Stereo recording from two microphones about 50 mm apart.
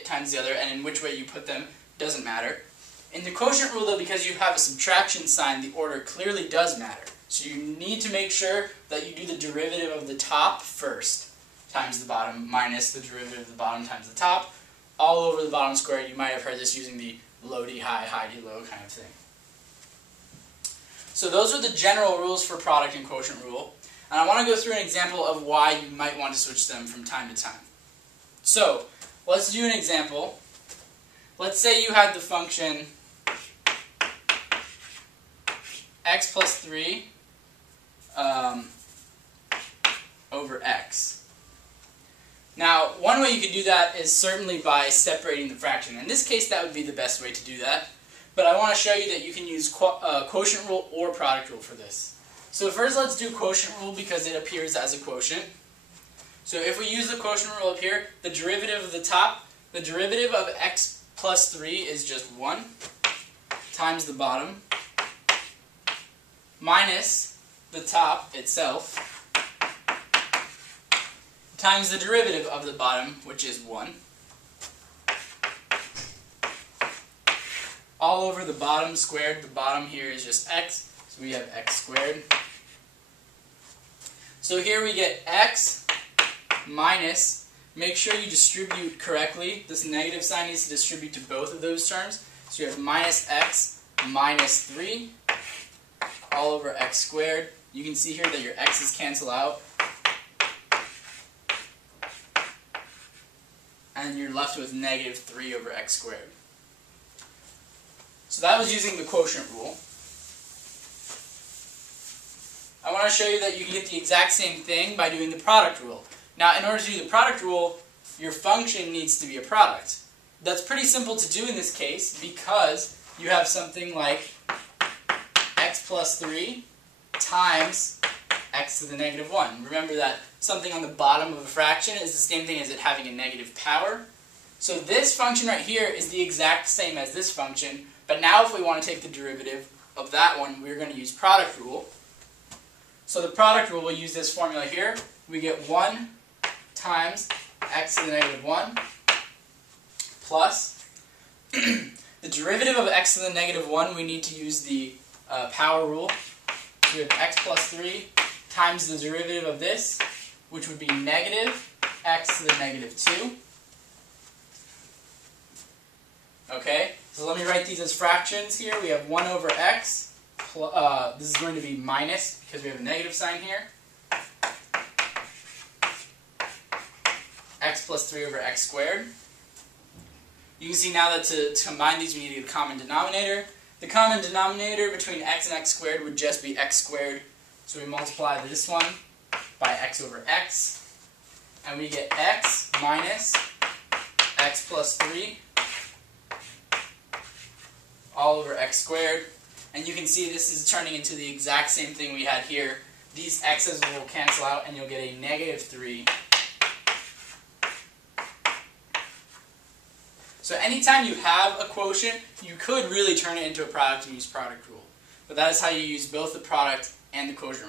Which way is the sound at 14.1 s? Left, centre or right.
Left.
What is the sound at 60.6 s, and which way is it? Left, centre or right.
Speech, right.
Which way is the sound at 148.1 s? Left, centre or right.
Centre.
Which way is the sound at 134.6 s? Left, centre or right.
Centre.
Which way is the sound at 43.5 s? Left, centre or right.
Centre.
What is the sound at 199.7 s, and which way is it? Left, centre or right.
Speech, centre.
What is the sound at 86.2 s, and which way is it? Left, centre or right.
Clapping, left.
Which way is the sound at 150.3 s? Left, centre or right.
Centre.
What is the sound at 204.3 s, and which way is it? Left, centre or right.
Speech, left.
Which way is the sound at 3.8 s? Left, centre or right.
Centre.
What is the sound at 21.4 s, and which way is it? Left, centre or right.
Speech, centre.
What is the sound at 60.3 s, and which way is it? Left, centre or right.
Speech, centre.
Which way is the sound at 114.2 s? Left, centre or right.
Centre.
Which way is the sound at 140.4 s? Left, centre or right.
Centre.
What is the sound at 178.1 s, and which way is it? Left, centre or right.
Speech, centre.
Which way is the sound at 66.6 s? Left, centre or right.
Centre.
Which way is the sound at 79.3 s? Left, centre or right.
Centre.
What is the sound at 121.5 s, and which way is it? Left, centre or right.
Speech, centre.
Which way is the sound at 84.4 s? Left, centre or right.
Centre.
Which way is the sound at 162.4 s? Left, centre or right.
Left.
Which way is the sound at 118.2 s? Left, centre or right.
Right.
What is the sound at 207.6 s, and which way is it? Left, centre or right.
Ping, left.